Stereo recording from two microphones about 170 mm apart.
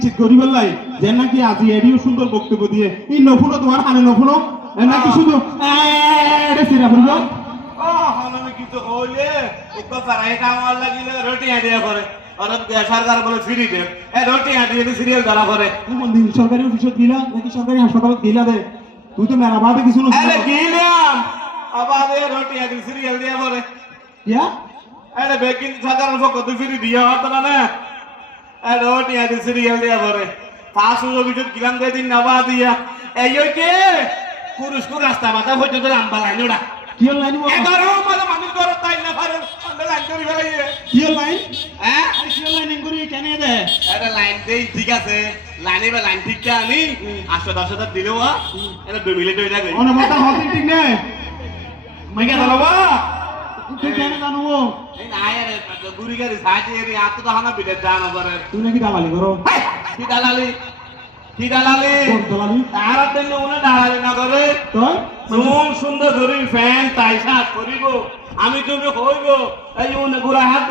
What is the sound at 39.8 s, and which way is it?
A man's voice, 90° right.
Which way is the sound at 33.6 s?
90° right.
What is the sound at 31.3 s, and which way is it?
A man's voice, 90° right.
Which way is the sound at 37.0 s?
90° right.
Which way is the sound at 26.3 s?
90° right.